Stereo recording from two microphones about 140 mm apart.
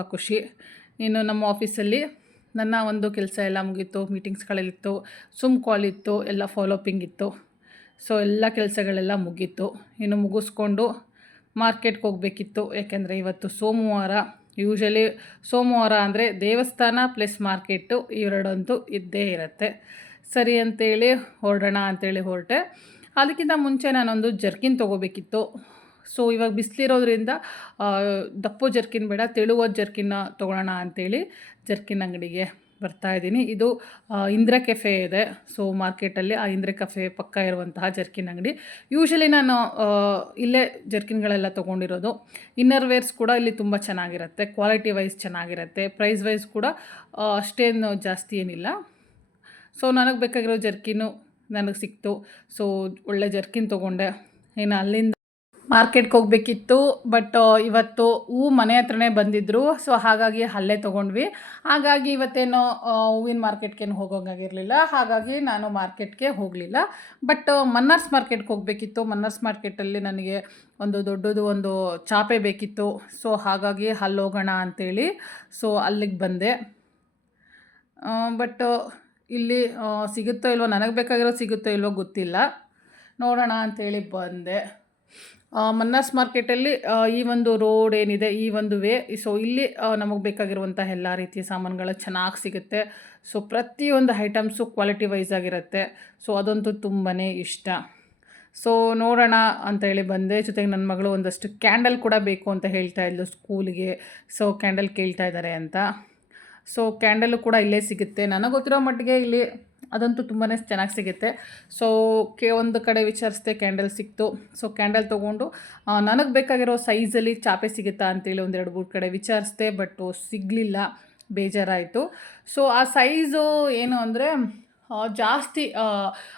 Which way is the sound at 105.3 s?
20° left (ahead or behind).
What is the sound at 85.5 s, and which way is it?
Speech, 25° left (ahead or behind).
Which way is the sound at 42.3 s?
15° left (ahead or behind).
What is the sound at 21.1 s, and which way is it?
A woman's voice, 10° left (ahead or behind).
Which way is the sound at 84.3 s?
15° left (ahead or behind).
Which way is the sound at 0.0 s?
15° left (ahead or behind).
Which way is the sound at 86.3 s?
15° left (ahead or behind).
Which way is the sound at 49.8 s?
10° left (ahead or behind).